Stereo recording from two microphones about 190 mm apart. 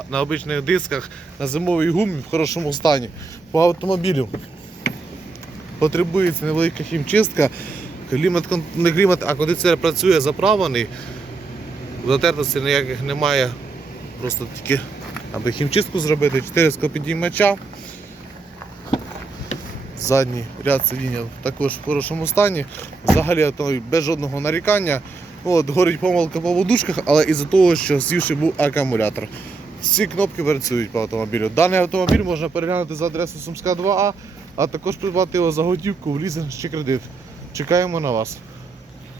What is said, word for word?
на обичних дисках, на зимовій гумі в хорошому стані. По автомобілю потребується невелика хімчистка. Клімат, не клімат, а кондиціонер працює заправлений. Затертості ніяких немає. Просто тільки аби хімчистку зробити. чотири склопідіймача. Задній ряд сидіння також в хорошому стані. Взагалі автомобіль без жодного нарікання. От, горить помилка по подушках, але із-за того, що з'ївши був акумулятор. Всі кнопки працюють по автомобілю. Даний автомобіль можна переглянути за адресою Сумська два А, а також придбати його за готівку в лізинг чи кредит. Чекаємо на вас.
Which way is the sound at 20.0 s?
15° left (ahead or behind).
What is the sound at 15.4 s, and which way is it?
Speech, 25° left (ahead or behind).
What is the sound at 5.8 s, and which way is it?
Speech, 10° left (ahead or behind).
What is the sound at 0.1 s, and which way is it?
Speech, 5° left (ahead or behind).